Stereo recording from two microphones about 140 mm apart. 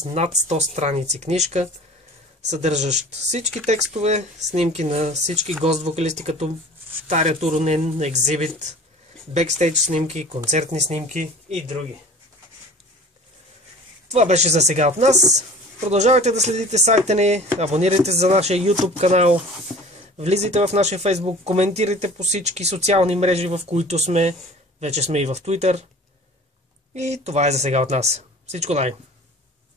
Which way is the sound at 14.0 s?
55° right (ahead or behind).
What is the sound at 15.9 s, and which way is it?
Speech, 55° right (ahead or behind).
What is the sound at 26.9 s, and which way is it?
Speech, 50° right (ahead or behind).